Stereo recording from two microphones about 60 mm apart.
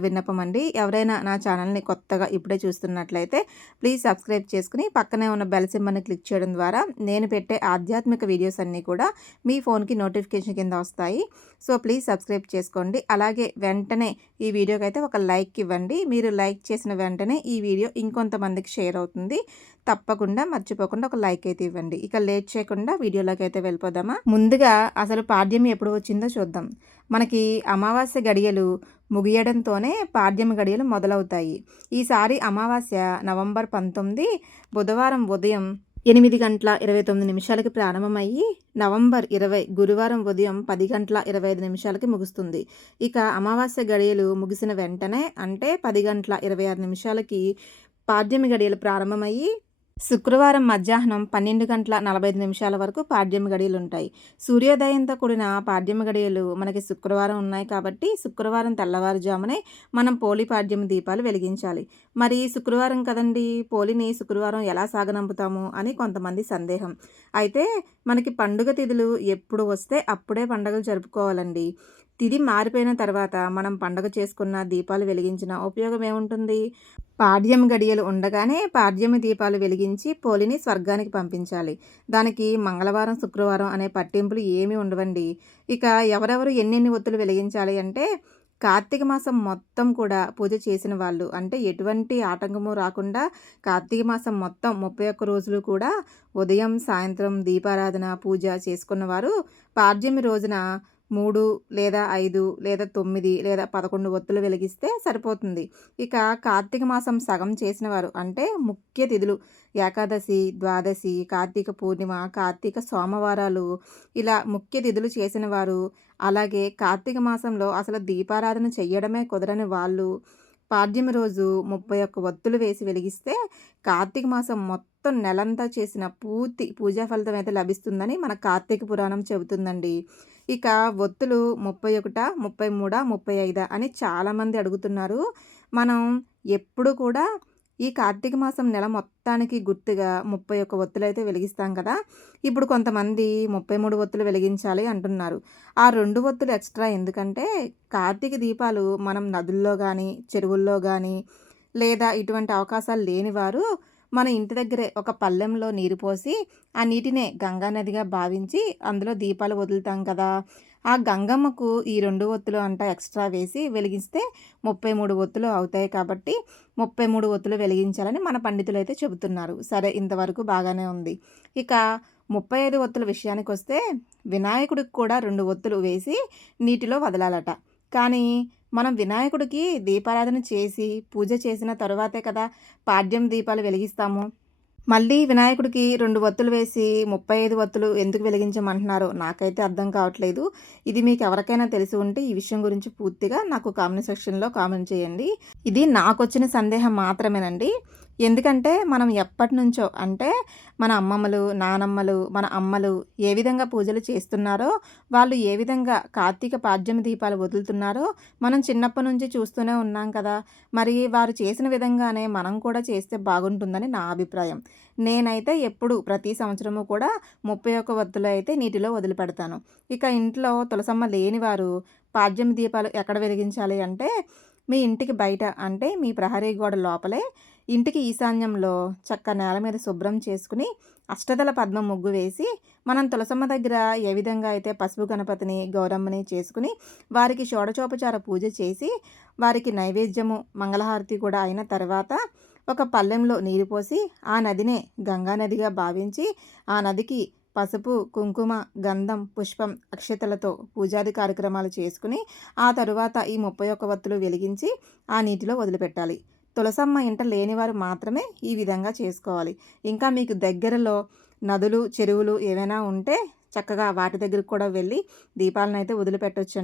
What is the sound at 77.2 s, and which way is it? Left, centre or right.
A woman's voice, left.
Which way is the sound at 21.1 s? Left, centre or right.
Left.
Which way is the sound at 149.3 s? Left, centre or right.
Left.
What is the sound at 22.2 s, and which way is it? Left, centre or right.
Speech, left.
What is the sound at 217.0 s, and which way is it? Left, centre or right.
A woman's voice, left.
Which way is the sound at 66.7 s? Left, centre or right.
Left.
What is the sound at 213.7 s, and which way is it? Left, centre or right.
Speech, left.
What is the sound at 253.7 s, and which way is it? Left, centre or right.
A woman's voice, left.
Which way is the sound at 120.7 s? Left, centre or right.
Left.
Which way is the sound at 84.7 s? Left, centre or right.
Left.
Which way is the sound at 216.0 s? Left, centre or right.
Left.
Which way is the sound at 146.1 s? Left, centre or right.
Left.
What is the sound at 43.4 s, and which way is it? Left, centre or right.
Speech, left.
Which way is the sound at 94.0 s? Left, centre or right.
Left.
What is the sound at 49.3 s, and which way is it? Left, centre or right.
Speech, left.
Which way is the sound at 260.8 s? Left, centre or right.
Left.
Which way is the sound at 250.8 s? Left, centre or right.
Left.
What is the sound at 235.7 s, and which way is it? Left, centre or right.
A woman's voice, left.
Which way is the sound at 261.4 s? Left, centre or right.
Left.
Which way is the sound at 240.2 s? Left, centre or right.
Left.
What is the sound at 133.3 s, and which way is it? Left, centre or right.
Speech, left.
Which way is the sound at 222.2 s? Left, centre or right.
Left.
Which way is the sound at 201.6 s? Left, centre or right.
Left.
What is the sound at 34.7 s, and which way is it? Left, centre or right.
A woman's voice, centre.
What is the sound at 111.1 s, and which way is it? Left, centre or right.
A woman's voice, left.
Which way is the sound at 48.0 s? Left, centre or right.
Left.